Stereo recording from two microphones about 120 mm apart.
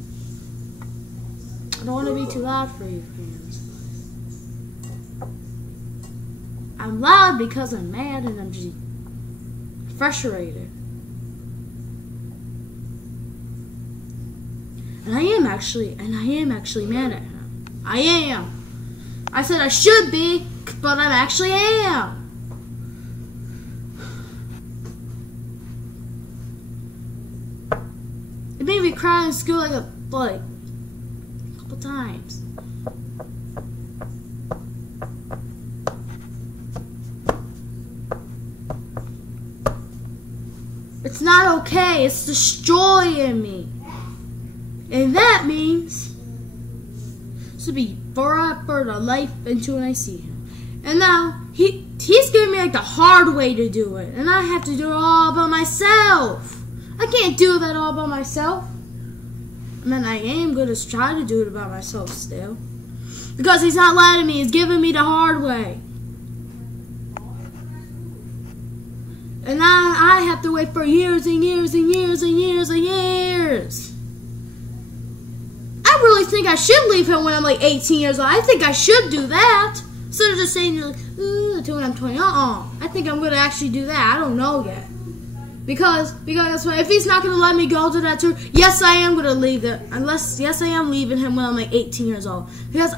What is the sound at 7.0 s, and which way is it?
A woman's voice, 10° right (ahead or behind).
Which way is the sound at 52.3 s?
5° right (ahead or behind).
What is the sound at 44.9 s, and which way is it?
A woman's voice, 5° right (ahead or behind).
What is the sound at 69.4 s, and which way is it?
Speech, centre (ahead or behind).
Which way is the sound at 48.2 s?
Centre (ahead or behind).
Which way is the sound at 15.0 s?
5° right (ahead or behind).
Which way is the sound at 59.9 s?
10° right (ahead or behind).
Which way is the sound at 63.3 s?
5° right (ahead or behind).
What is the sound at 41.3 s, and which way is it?
A woman's voice, 10° right (ahead or behind).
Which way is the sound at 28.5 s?
5° right (ahead or behind).